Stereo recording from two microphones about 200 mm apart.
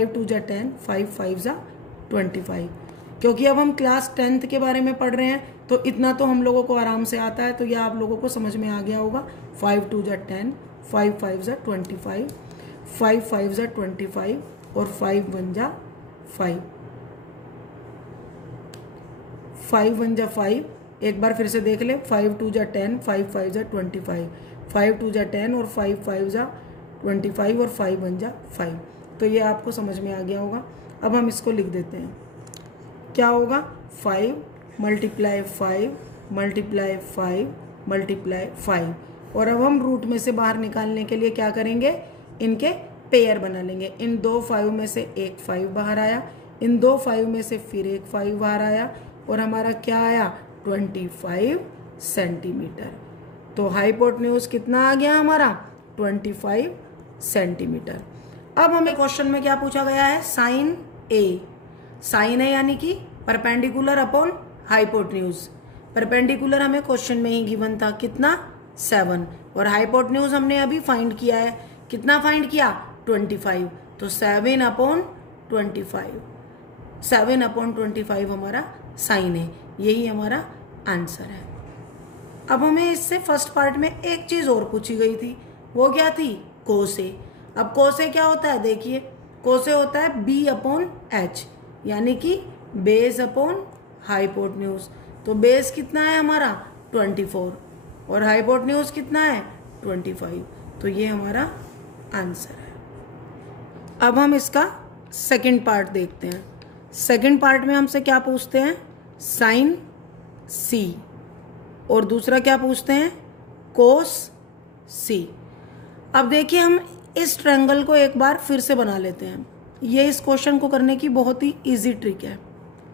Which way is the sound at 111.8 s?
55° left (ahead or behind).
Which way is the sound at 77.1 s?
55° left (ahead or behind).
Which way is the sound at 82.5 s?
55° left (ahead or behind).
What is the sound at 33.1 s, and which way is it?
A woman's voice, 50° left (ahead or behind).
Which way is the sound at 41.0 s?
50° left (ahead or behind).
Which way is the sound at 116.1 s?
55° left (ahead or behind).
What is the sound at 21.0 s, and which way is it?
A woman's voice, 50° left (ahead or behind).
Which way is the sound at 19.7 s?
50° left (ahead or behind).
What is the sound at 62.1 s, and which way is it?
A woman's voice, 55° left (ahead or behind).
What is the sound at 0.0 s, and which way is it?
A woman's voice, 50° left (ahead or behind).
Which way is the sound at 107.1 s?
55° left (ahead or behind).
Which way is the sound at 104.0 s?
55° left (ahead or behind).